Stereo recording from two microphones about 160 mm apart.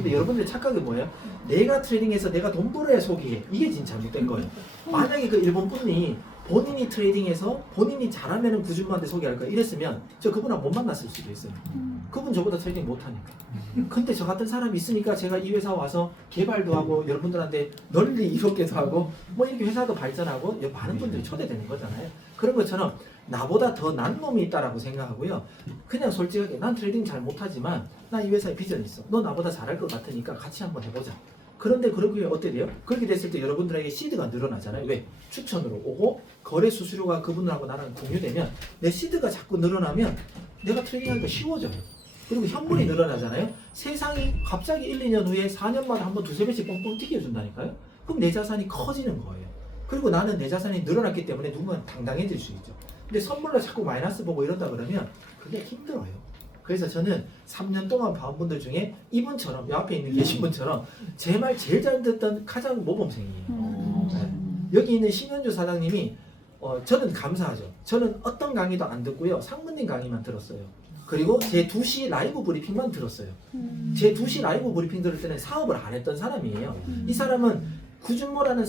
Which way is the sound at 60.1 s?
20° left (ahead or behind).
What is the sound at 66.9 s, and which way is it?
Speech, 20° left (ahead or behind).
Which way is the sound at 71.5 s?
20° left (ahead or behind).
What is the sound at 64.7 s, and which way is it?
Speech, 20° left (ahead or behind).